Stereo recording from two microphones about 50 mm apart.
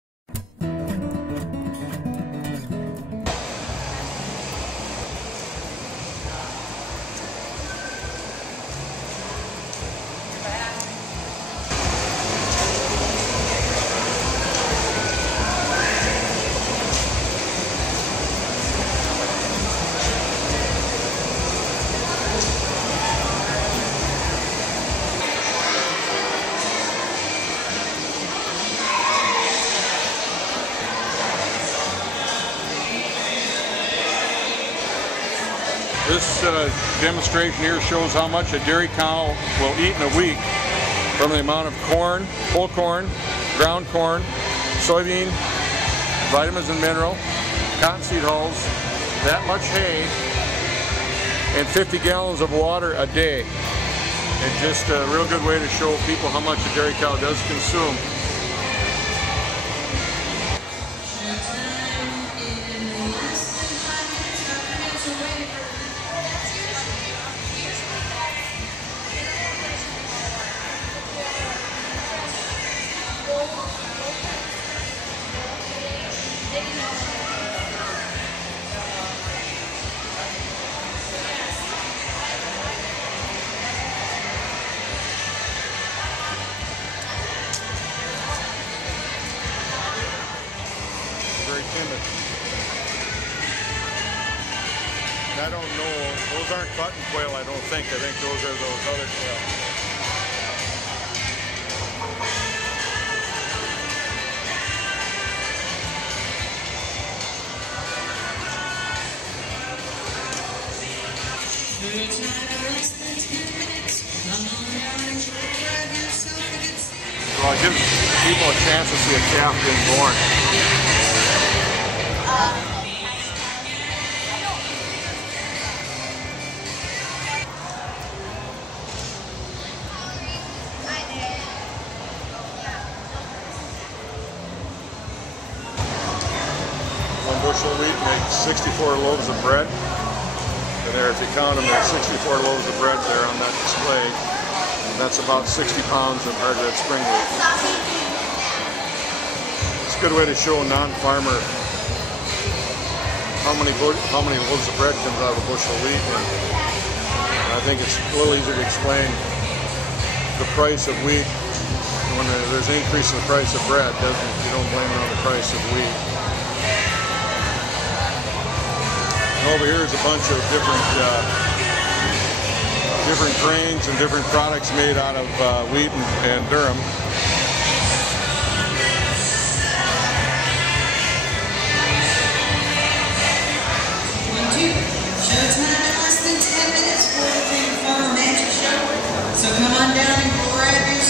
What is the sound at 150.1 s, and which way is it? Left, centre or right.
Speech, left.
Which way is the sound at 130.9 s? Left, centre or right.
Centre.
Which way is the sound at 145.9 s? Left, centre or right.
Left.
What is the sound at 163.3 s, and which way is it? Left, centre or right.
Speech, left.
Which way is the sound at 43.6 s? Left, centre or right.
Right.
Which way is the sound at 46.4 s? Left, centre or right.
Right.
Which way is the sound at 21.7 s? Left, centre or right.
Left.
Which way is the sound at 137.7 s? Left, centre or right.
Left.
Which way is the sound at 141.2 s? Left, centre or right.
Left.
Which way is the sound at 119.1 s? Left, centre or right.
Centre.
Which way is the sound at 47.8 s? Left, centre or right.
Right.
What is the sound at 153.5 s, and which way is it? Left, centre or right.
Speech, left.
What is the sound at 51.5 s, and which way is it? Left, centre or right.
Speech, right.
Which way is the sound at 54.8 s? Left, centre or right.
Right.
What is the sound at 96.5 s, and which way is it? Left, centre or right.
Speech, left.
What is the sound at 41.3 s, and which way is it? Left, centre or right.
Speech, right.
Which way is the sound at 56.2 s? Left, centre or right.
Right.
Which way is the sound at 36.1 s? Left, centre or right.
Right.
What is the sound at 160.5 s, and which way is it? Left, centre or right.
Speech, left.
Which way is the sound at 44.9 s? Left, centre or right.
Right.